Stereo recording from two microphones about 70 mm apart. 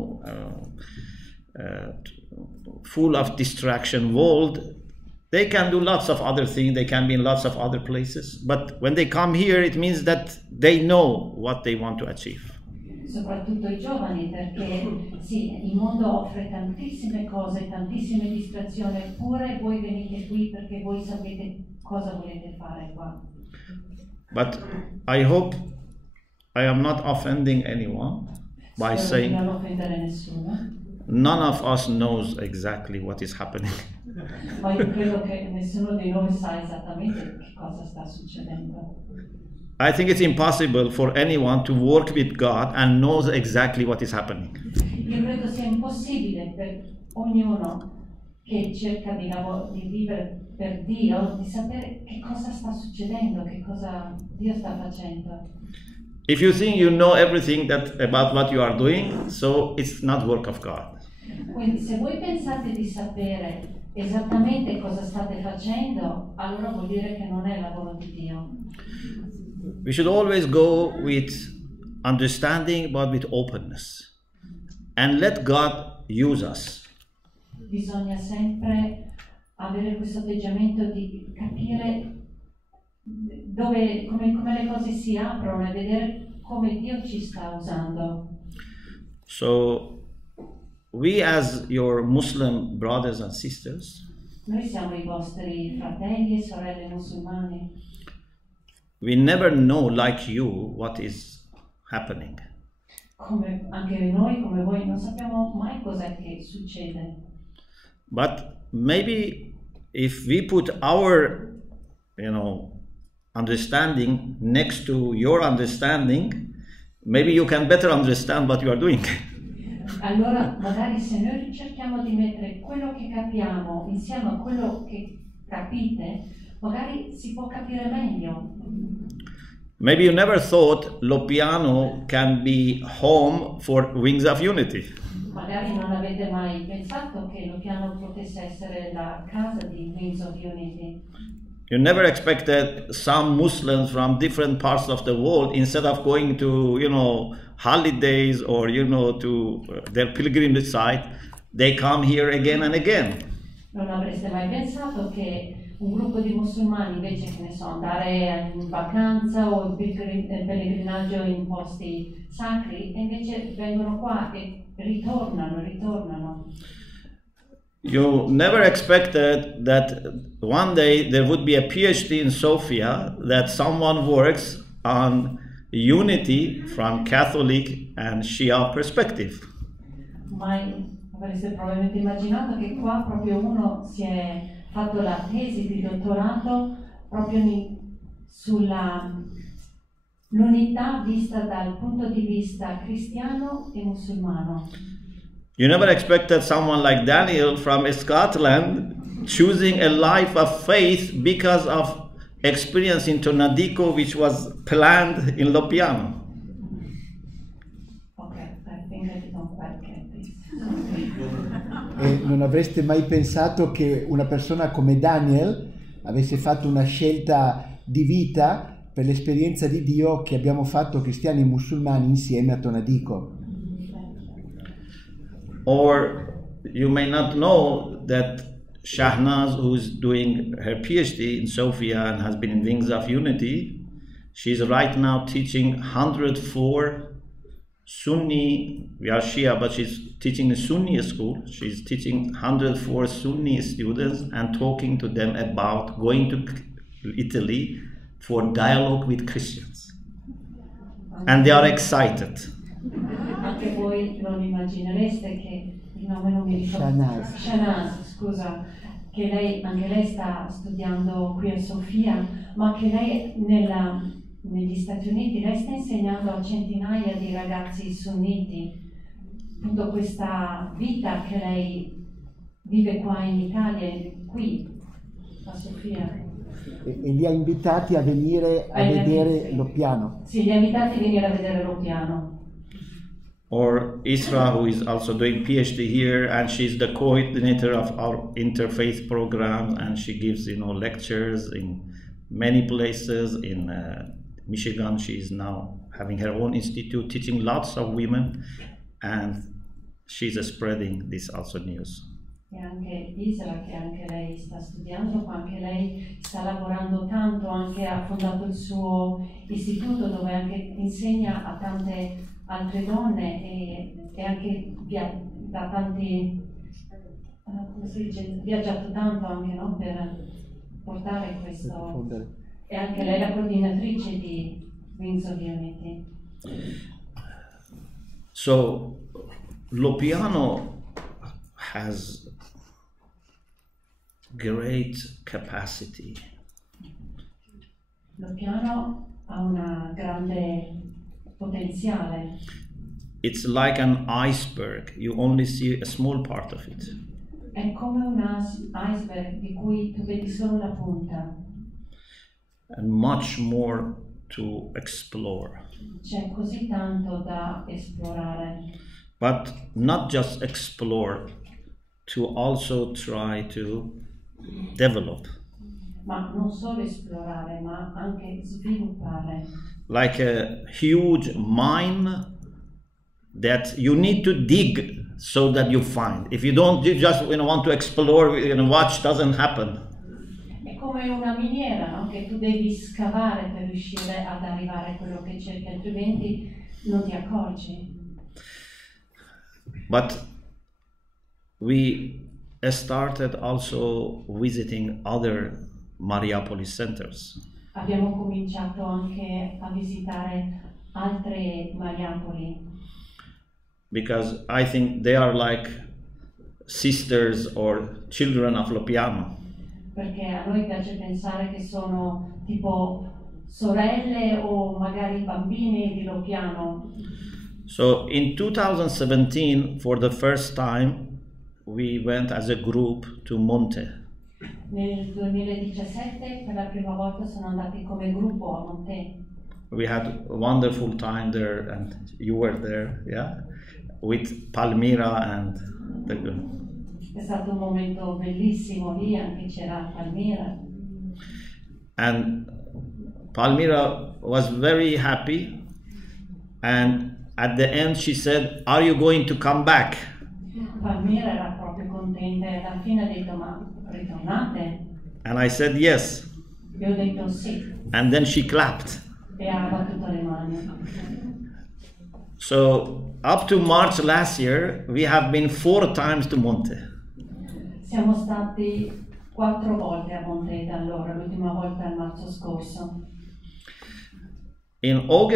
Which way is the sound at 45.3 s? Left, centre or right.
Centre.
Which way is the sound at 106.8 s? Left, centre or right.
Centre.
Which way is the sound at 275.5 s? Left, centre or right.
Centre.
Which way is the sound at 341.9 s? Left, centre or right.
Centre.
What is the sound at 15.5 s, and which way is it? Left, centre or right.
Speech, centre.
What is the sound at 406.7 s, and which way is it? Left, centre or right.
Speech, centre.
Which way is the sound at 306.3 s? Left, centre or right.
Centre.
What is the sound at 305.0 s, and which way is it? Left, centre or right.
A woman's voice, centre.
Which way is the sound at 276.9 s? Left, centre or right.
Right.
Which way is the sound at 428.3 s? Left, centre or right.
Centre.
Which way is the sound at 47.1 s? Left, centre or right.
Centre.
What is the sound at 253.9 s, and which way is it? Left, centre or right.
A man's voice, centre.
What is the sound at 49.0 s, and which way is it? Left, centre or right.
A man's voice, centre.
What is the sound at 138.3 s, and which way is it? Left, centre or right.
Speech, centre.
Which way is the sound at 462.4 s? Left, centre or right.
Centre.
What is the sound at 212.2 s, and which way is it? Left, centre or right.
A man's voice, right.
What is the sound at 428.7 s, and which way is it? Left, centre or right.
A man's voice, centre.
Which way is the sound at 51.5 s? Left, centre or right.
Centre.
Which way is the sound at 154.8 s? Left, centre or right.
Centre.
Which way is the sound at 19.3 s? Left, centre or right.
Centre.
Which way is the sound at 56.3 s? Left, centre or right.
Centre.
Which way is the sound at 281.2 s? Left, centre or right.
Centre.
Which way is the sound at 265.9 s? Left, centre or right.
Centre.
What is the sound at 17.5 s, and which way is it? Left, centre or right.
Speech, centre.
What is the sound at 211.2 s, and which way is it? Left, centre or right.
Chuckle, right.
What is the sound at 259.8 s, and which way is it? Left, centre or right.
A man's voice, centre.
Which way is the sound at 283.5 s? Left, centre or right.
Centre.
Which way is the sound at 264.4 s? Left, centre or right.
Right.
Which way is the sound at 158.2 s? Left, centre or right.
Centre.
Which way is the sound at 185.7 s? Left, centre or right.
Centre.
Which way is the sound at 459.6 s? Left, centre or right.
Centre.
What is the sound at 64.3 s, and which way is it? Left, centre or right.
A man's voice, centre.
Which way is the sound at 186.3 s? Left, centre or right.
Centre.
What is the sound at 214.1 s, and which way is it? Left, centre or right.
Speech, right.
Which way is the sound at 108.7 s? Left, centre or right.
Centre.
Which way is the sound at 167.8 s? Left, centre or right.
Centre.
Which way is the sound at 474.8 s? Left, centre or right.
Centre.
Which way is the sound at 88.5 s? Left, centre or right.
Centre.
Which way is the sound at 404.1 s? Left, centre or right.
Centre.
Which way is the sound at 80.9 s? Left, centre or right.
Centre.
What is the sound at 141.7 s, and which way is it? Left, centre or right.
Speech, centre.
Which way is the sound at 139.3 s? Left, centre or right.
Centre.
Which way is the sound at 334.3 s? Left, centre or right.
Centre.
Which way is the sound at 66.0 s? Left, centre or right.
Centre.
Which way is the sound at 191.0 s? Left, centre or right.
Centre.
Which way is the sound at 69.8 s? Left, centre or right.
Centre.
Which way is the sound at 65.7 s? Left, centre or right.
Centre.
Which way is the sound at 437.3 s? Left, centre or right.
Centre.